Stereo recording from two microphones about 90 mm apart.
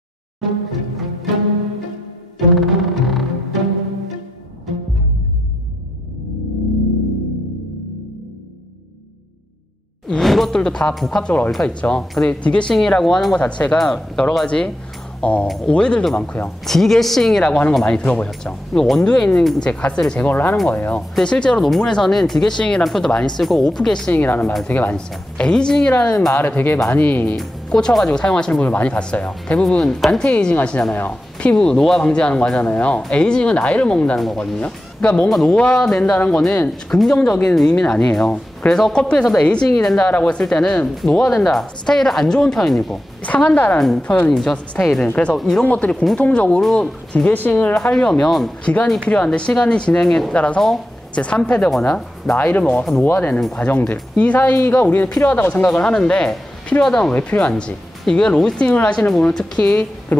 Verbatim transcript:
이것들도 다 복합적으로 얽혀 있죠. 근데 디게싱이라고 하는 것 자체가 여러 가지 어, 오해들도 많고요. 디게싱이라고 하는 거 많이 들어보셨죠? 원두에 있는 이제 가스를 제거를 하는 거예요. 근데 실제로 논문에서는 디게싱이라는 표현도 많이 쓰고 오프게싱이라는 말을 되게 많이 써요. 에이징이라는 말에 되게 많이 꽂혀가지고 사용하시는 분을 많이 봤어요. 대부분 안티에이징 하시잖아요. 피부 노화 방지하는 거 하잖아요. 에이징은 나이를 먹는다는 거거든요. 그러니까 뭔가 노화된다는 거는 긍정적인 의미는 아니에요. 그래서 커피에서도 에이징이 된다라고 했을 때는 노화된다, 스테일은 안 좋은 표현이고 상한다라는 표현이죠, 스테일은. 그래서 이런 것들이 공통적으로 디게싱을 하려면 기간이 필요한데 시간이 진행에 따라서 이제 산패되거나 나이를 먹어서 노화되는 과정들, 이 사이가 우리는 필요하다고 생각을 하는데 필요하다면 왜 필요한지, 이게 로스팅을 하시는 분은 특히 그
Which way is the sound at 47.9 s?
5° left (ahead or behind).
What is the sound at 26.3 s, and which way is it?
Speech, 20° left (ahead or behind).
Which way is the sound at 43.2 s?
15° left (ahead or behind).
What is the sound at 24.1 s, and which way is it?
Speech, 20° left (ahead or behind).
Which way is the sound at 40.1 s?
10° left (ahead or behind).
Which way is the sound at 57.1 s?
20° left (ahead or behind).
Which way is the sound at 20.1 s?
20° left (ahead or behind).